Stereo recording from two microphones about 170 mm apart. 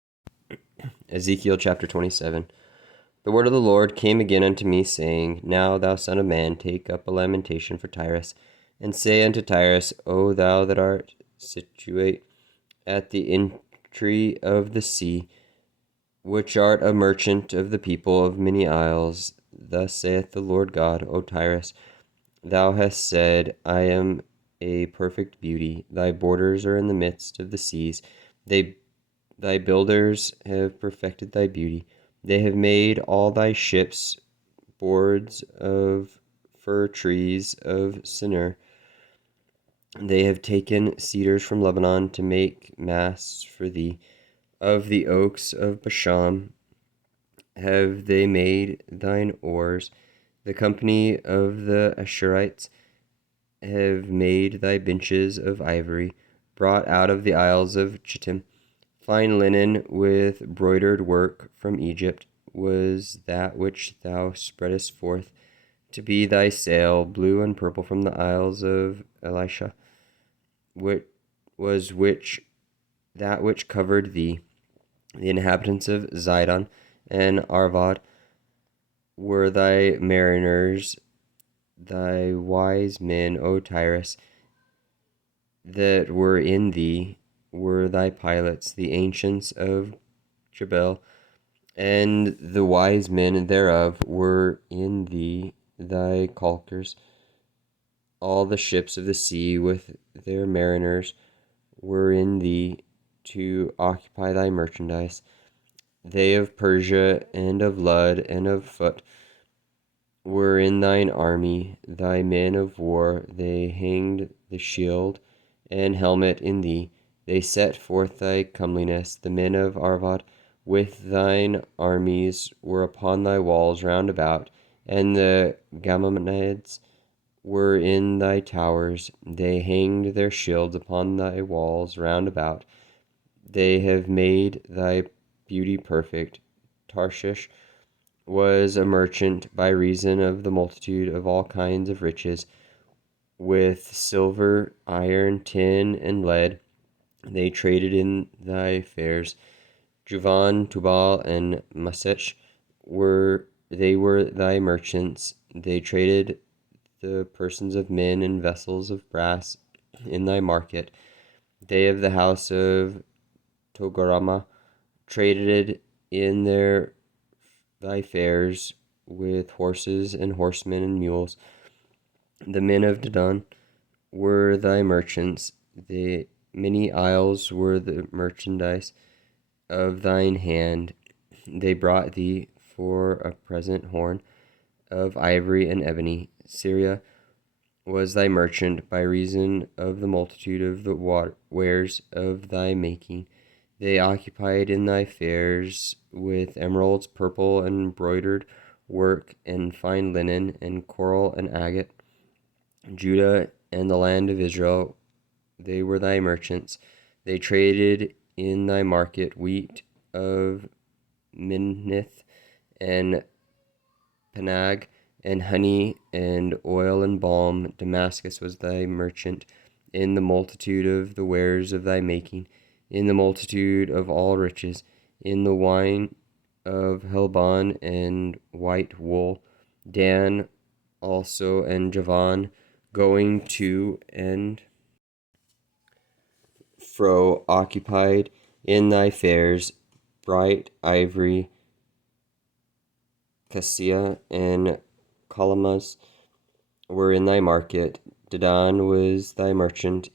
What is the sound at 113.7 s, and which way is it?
Speech, 40° right (ahead or behind).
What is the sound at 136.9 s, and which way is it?
Speech, 40° right (ahead or behind).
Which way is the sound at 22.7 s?
35° right (ahead or behind).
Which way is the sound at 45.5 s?
55° right (ahead or behind).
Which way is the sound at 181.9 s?
55° right (ahead or behind).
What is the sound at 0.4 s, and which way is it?
Speech, 40° right (ahead or behind).